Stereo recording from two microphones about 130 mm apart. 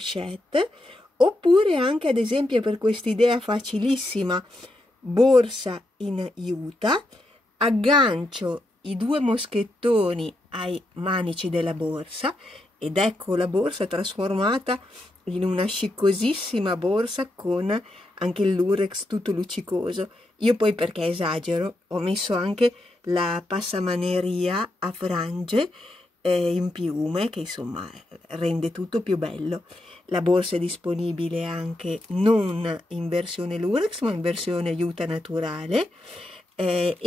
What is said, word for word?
chat, oppure anche ad esempio per quest'idea facilissima borsa in juta, aggancio i due moschettoni ai manici della borsa ed ecco la borsa trasformata in una sciccosissima borsa con anche il lurex tutto luccicoso. Io poi, perché esagero, ho messo anche la passamaneria a frange eh, in piume, che insomma rende tutto più bello. La borsa è disponibile anche non in versione lurex ma in versione juta naturale. Eh,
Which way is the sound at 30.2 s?
40° right (ahead or behind).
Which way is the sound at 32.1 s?
45° right (ahead or behind).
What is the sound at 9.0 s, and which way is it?
Speech, 40° right (ahead or behind).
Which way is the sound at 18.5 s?
40° right (ahead or behind).